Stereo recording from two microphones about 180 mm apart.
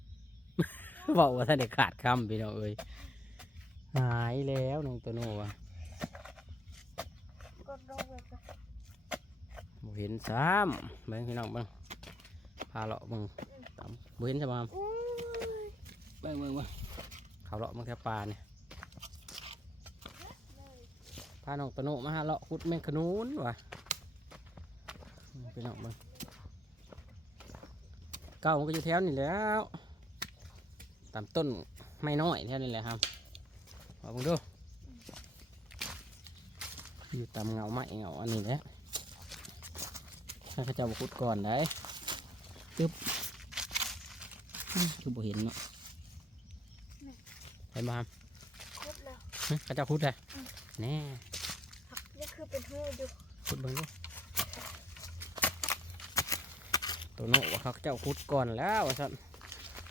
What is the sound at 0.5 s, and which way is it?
Speech, 10° left (ahead or behind).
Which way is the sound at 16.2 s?
40° right (ahead or behind).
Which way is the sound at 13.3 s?
45° right (ahead or behind).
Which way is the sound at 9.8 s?
15° left (ahead or behind).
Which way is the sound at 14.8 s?
45° right (ahead or behind).